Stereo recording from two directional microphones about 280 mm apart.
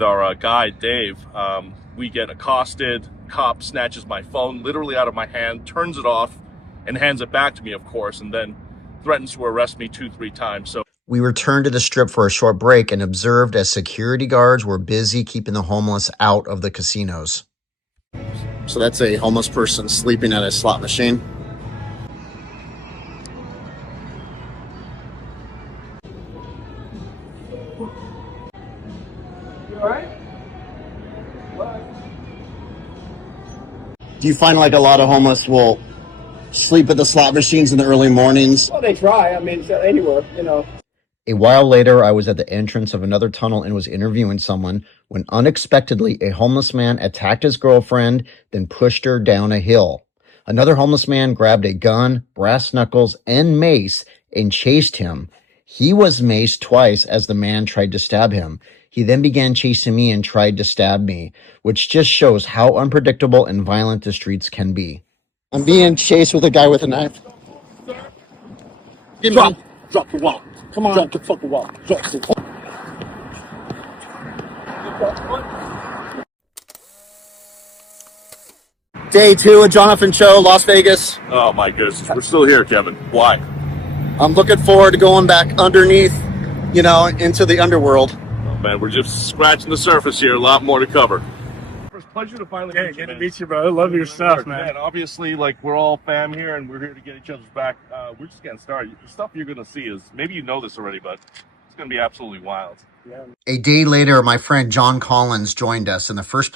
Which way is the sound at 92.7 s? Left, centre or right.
Centre.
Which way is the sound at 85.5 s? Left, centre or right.
Centre.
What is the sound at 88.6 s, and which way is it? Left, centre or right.
Speech, left.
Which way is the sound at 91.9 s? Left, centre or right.
Centre.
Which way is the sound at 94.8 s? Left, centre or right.
Centre.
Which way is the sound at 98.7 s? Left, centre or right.
Centre.